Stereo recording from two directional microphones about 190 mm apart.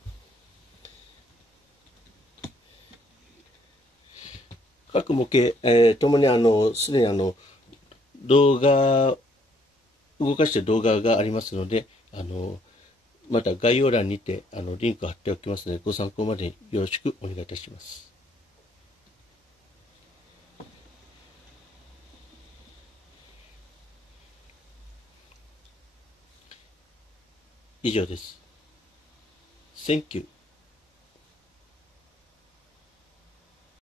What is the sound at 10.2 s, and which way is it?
Speech, 40° left (ahead or behind).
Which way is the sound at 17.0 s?
30° left (ahead or behind).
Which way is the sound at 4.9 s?
30° left (ahead or behind).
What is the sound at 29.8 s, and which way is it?
Speech, 35° left (ahead or behind).